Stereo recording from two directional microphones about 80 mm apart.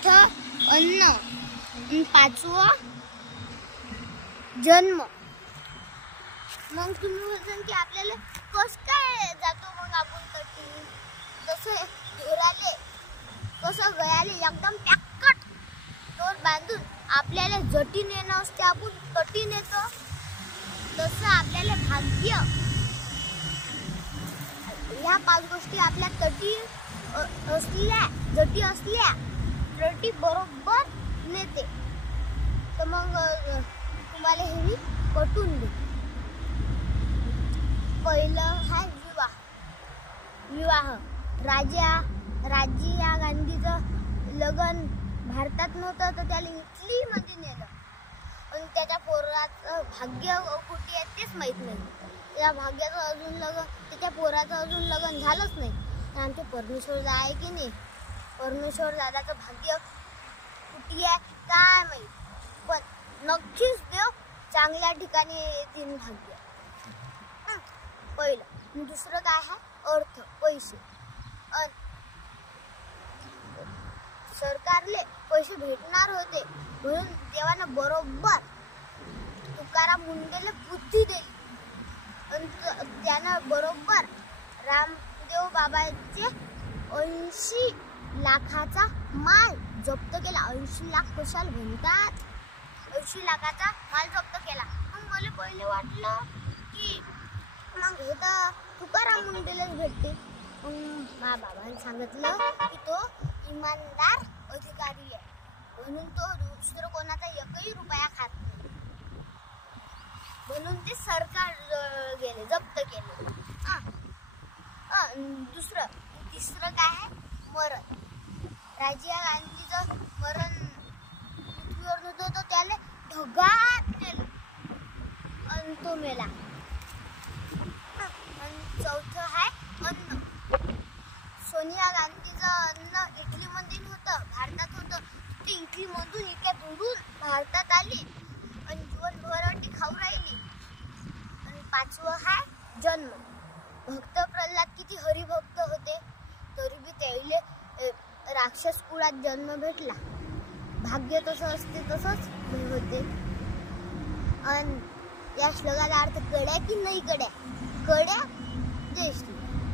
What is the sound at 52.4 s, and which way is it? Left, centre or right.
Speech, left.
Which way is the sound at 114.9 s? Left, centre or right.
Left.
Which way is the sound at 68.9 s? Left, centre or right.
Left.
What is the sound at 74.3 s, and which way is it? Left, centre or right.
A child's voice, left.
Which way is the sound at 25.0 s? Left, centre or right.
Left.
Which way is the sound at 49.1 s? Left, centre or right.
Left.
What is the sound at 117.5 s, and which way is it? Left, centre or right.
Speech, left.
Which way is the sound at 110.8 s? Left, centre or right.
Left.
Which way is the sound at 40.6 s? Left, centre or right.
Left.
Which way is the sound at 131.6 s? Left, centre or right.
Left.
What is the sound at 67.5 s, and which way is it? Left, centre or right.
Crow, left.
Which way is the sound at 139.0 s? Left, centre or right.
Left.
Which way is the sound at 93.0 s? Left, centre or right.
Left.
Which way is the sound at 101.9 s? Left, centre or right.
Left.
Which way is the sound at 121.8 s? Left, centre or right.
Left.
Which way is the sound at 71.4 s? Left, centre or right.
Left.